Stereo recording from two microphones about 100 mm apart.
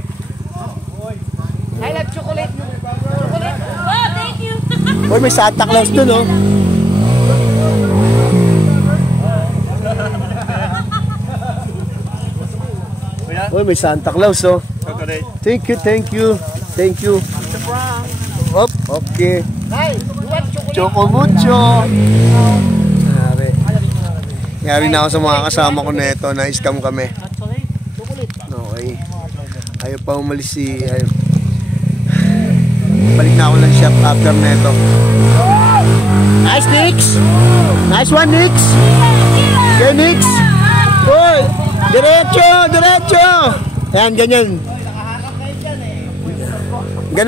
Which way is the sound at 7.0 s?
45° right (ahead or behind).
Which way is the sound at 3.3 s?
10° left (ahead or behind).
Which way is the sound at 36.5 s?
65° left (ahead or behind).